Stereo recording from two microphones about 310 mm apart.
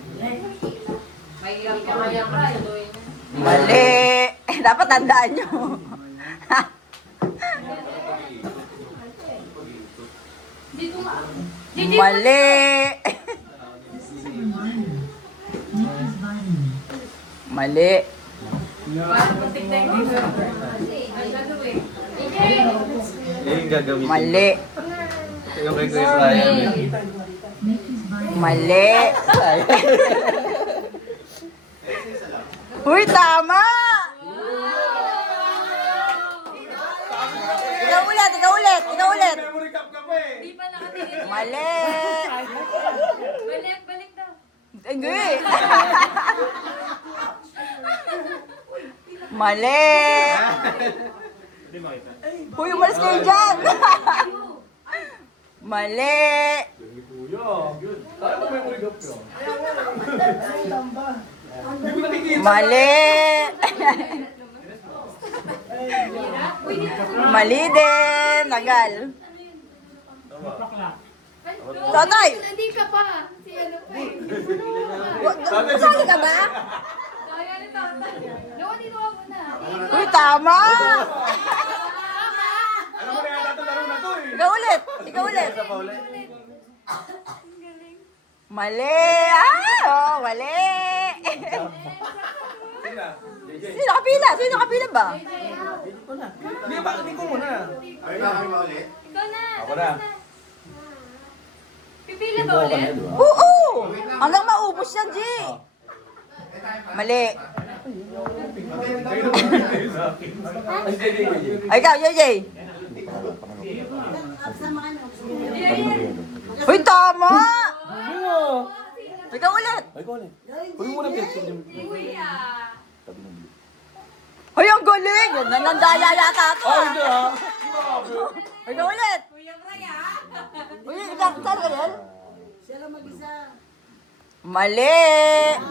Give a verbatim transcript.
Mali! Dapat tandaan nyo. Mali! Mali! Mali! Mali! Uy, tama! Ikaw ulit, ikaw ulit, ikaw ulit. Hindi pa nakatingin. Mali! Balik, balik daw. Hindi. Mali! Uy, umalis kayo dyan. Mali! Mali! Mali din! Nagal! Tatay! Hindi ka pa! Si ano pa eh! Sali ka ba? Kaya ni tatay! Noon, inuwa mo na! Uy, tama! Alam mo na yan nato, laro na to eh! Ikaw ulit! Ikaw ulit! Mali! Ah! Oh, mali! Sino kapila? Sino kapila ba? Hindi ba? Hindi ko muna. Ay, na, mo ulit? Ikaw na. Ako na. Pipila ba ulit? Oo! Hanggang maubos yan, G. Mali. Ay, ikaw, J J. Uy, tama! Ikaw ulit! Ikaw ulit. Huwag mo muna pito. Ay, ang galing! Nandaya yata ako. Ay, hindi ah. Ikaw ulit! Kuya Bray ah. Uy, ikaw, saan ka yan? Siya lang mag-isa. Mali!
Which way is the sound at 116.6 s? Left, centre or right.
Centre.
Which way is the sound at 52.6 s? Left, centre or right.
Centre.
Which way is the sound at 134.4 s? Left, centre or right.
Centre.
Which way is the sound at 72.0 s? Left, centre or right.
Centre.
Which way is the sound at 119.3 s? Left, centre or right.
Centre.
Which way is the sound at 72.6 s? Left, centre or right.
Left.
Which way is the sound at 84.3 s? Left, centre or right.
Centre.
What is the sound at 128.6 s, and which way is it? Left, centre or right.
Speech, centre.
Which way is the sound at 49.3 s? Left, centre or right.
Centre.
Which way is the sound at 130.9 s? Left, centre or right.
Centre.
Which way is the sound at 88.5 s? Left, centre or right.
Centre.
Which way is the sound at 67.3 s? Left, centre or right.
Centre.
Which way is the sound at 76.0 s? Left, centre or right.
Centre.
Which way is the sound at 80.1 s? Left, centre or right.
Centre.